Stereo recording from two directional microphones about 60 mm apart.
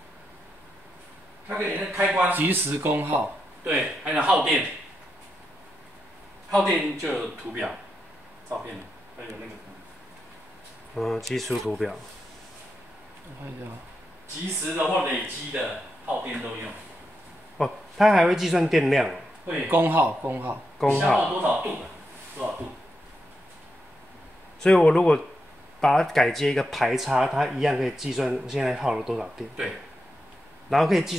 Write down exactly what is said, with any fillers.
它可以开关，即时功耗，对，还能耗电，耗电就有图表、照片了，还有那个。嗯，技术图表。我看一下。即时的或累积的耗电都用。哦，它还会计算电量。会。功耗，功耗。功耗。消耗多少度啊？多少度？所以我如果把它改接一个排插，它一样可以计算现在耗了多少电。对。然后可以计。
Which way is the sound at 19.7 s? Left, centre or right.
Right.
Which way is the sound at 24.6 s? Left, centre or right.
Centre.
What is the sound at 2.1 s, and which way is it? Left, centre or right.
Speech, right.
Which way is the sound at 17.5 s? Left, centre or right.
Centre.